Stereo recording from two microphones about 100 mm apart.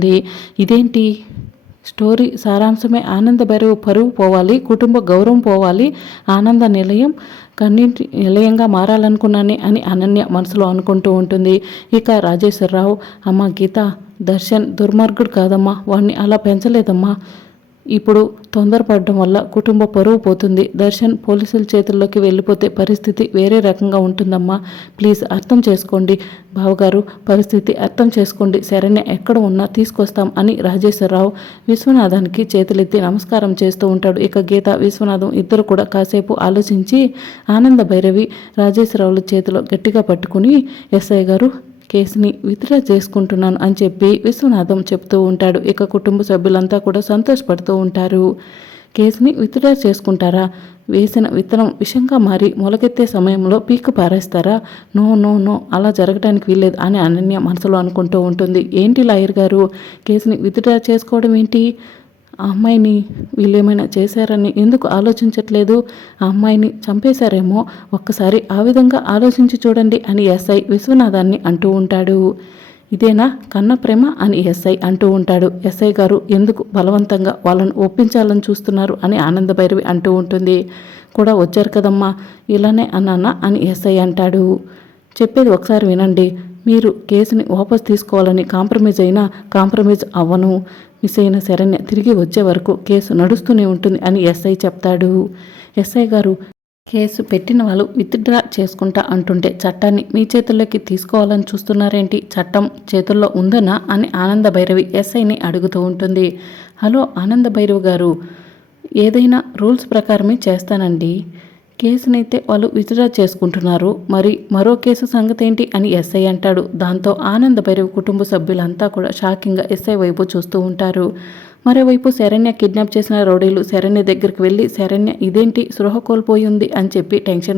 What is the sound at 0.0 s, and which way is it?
Speech, 45° left (ahead or behind).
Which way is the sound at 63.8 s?
30° left (ahead or behind).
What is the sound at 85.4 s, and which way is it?
A woman's voice, 25° left (ahead or behind).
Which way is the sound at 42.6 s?
35° left (ahead or behind).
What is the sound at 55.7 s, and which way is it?
Speech, 30° left (ahead or behind).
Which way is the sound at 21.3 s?
35° left (ahead or behind).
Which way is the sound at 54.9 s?
15° left (ahead or behind).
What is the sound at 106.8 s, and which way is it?
A woman's voice, 30° left (ahead or behind).